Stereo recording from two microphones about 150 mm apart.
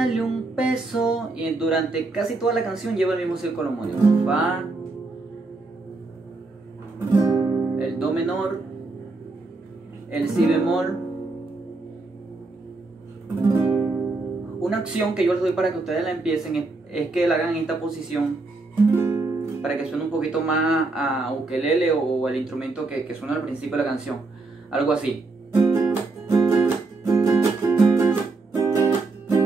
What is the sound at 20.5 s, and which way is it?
Speech, 5° right (ahead or behind).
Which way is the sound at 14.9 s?
5° right (ahead or behind).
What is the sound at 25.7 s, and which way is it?
Music, 20° right (ahead or behind).